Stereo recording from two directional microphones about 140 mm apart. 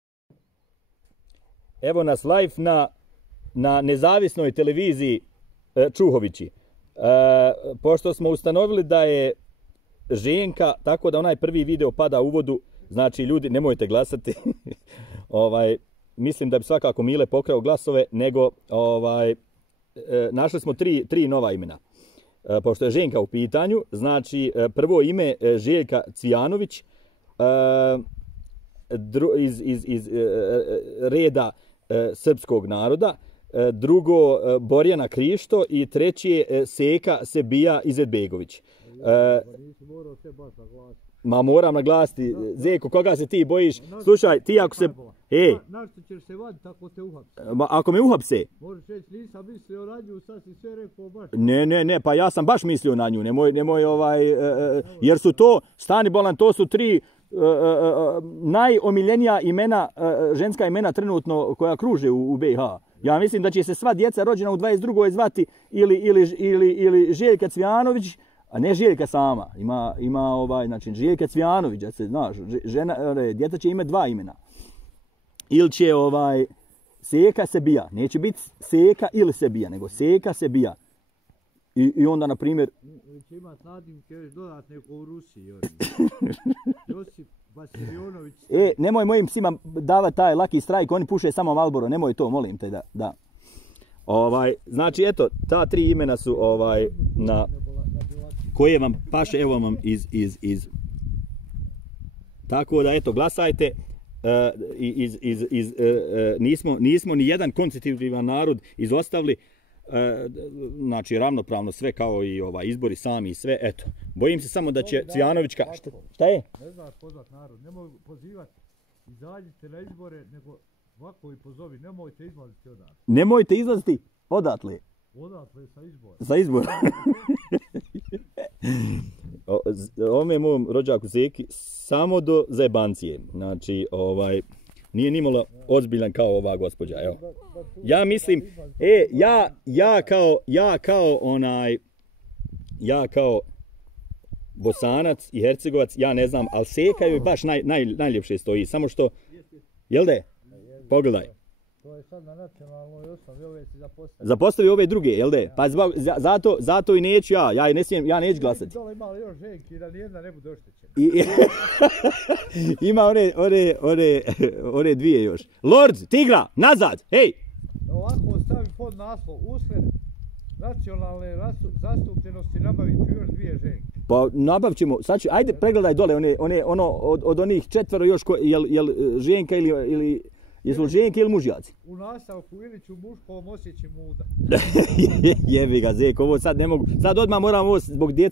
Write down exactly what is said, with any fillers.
Evo nas live na, na nezavisnoj televiziji e, Čuhovići. E, pošto smo ustanovili da je ženka, tako da onaj prvi video pada u vodu, znači ljudi, nemojte glasati. ovaj, mislim da bi svakako Mile pokrao glasove, nego ovaj, e, našli smo tri, tri nova imena. E, pošto je ženka u pitanju, znači e, prvo ime e, Željka Cvijanović, e, dru, iz, iz, iz e, reda e, srpskog naroda, e, drugo e, Borjana Krišto i treće e, Seka Sebija Izetbegović. E, ma moram naglasiti, Zeko, koga se ti bojiš? Slušaj, ti ako se... Ej, našto ćeš se vaditi ako te uhapse? Ako me uhapse? Možeš reći, nisam mislio na nju, sad si sve rekao baš. Ne, ne, ne, pa ja sam baš mislio na nju, nemoj, nemoj ovaj... Jer su to, stani bolan, to su tri najomiljenija imena, ženska imena trenutno koja kruže u B i H. Ja mislim da će se sva djeca rođena u dvadeset drugoj zvati ili, ili, ili, ili Željka Cvijanović, a ne Željka sama. Ima, ima ovaj, znači, Željka Cvijanović, da se znaš, žena, djeca će imati dva imena. Ili će ovaj, Seka Sebija, neće biti Seka ili Sebija, nego Seka Sebija. I, i onda, na primjer... Će imati nadimke još dodat neko u Rusiji. Josip Vasiljonović. E, nemoj mojim psima davati taj Lucky Strike, oni puše samo Marlboro, nemoj to, molim te da... da. Ovaj, znači, eto, ta tri imena su ovaj, na... koje vam paše, evo vam iz... iz, iz. Tako da, eto, glasajte. Uh, iz, iz, iz, uh, uh, nismo, nismo ni jedan konstitutivan narod izostavili, uh, znači ravnopravno sve kao i ovaj, izbori sami i sve, eto. Bojim se samo da će Cvijanovićka... Šta, šta je? Ne znaš pozvat narod, nemoj pozivati, izađite na izbore, nego ovako i pozovi, nemojte izlaziti odatle. Nemojte izlaziti odatle? Odatle sa izbora. Sa izbora. Ome mom rođaku Zeki samo do zajebancije. Znači, ovaj, nije nimalo ozbiljan kao ova gospođa. Evo. Ja mislim, e, ja, ja kao, ja kao onaj, ja kao Bosanac i Hercegovac, ja ne znam, ali Seka joj baš naj, naj, najljepše stoji. Samo što, jel de? Pogledaj. To je sad na nacionalnoj osnovi, ove si zapostavi. Zapostavi ove druge, jel de? Pa zbog, zato, zato i neću ja, ja, ne smijem, ja neću glasati. Dole imali još ženki da nijedna ne bude oštećena. Ima one, one, one, one dvije još. Lord, tigra, nazad, hej! Ovako stavi pod naslov, usled nacionalne zastupljenosti nabavit ću još dvije ženke. Pa nabavit ćemo, sad ću, ajde pregledaj dole, one, one, ono, od, od onih četvero još, ko, jel, jel ženka ili... ili jesu li ženke ili mužjaci? U nastavku ili ću muškom osjeći muda. Jebi ga, Zeko, ovo sad ne mogu. Sad odmah moram ovo zbog djece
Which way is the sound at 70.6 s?
15° left (ahead or behind).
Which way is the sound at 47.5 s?
15° left (ahead or behind).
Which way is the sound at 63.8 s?
25° left (ahead or behind).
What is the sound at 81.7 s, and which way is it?
A man's voice, 40° left (ahead or behind).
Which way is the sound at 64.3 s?
15° left (ahead or behind).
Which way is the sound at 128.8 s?
40° left (ahead or behind).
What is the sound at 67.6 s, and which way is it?
Speech, 15° left (ahead or behind).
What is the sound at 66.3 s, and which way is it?
Speech, 40° left (ahead or behind).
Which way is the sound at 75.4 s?
10° left (ahead or behind).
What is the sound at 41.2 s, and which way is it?
Speech, 35° left (ahead or behind).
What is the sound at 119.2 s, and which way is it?
Speech, 15° left (ahead or behind).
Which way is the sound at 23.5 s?
35° left (ahead or behind).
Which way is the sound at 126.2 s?
20° left (ahead or behind).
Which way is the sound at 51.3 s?
20° left (ahead or behind).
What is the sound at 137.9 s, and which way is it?
A man's voice, 70° left (ahead or behind).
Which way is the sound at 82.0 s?
15° left (ahead or behind).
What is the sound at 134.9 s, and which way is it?
Speech, 65° left (ahead or behind).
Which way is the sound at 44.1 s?
20° left (ahead or behind).